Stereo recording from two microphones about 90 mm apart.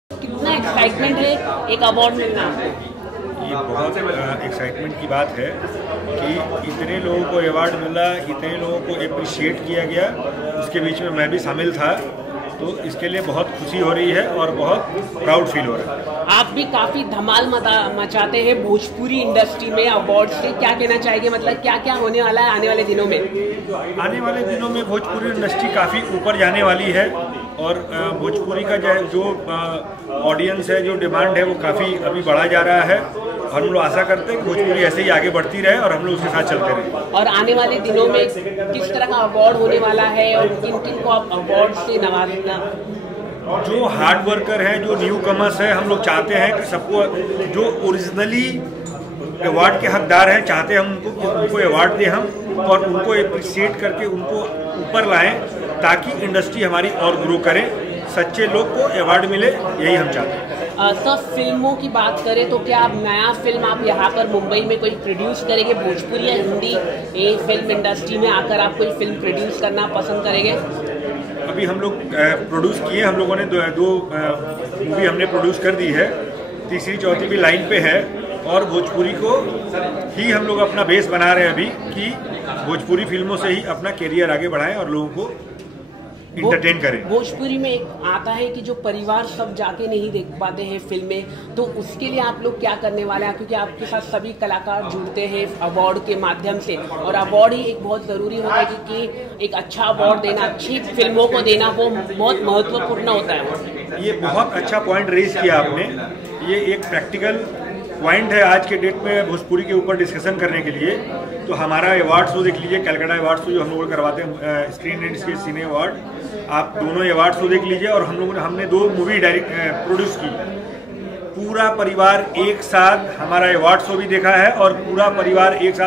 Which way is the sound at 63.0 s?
75° right (ahead or behind).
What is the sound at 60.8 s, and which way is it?
A woman's voice, 60° right (ahead or behind).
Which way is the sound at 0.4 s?
60° right (ahead or behind).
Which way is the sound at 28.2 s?
5° right (ahead or behind).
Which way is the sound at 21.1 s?
65° right (ahead or behind).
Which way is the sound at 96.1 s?
60° right (ahead or behind).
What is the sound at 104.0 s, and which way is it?
A man's voice, 5° right (ahead or behind).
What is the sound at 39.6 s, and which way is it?
A woman's voice, 60° right (ahead or behind).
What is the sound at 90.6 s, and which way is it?
A woman's voice, 65° right (ahead or behind).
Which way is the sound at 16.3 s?
65° right (ahead or behind).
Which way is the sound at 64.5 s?
60° right (ahead or behind).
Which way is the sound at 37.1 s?
65° right (ahead or behind).